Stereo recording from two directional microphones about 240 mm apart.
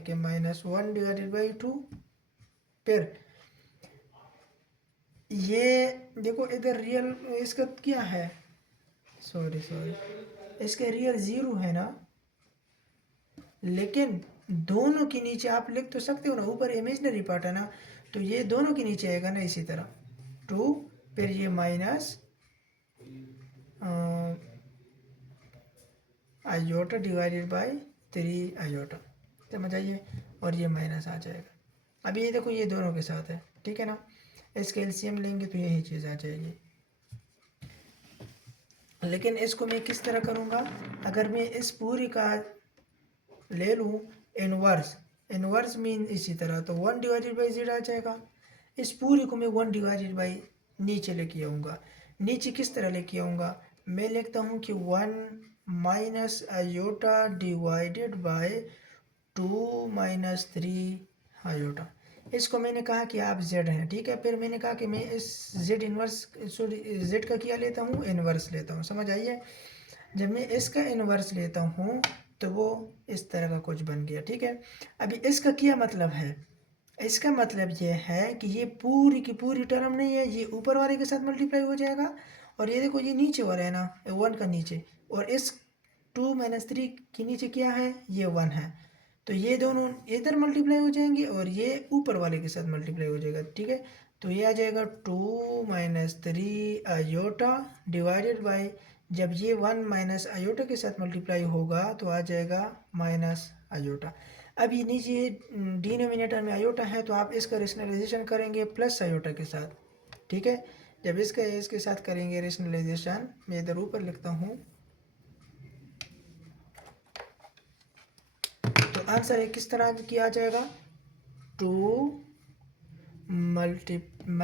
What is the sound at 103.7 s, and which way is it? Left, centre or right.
Speech, right.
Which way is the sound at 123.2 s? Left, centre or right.
Right.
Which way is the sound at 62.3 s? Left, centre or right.
Right.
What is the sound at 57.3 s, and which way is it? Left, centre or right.
Speech, right.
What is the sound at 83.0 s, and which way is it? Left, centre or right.
Speech, right.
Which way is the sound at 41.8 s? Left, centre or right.
Right.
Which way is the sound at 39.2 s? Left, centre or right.
Right.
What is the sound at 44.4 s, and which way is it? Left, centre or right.
Speech, right.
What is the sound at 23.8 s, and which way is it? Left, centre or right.
Speech, right.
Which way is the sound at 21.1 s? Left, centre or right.
Right.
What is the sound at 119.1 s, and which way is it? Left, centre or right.
Speech, right.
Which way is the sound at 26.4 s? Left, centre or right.
Right.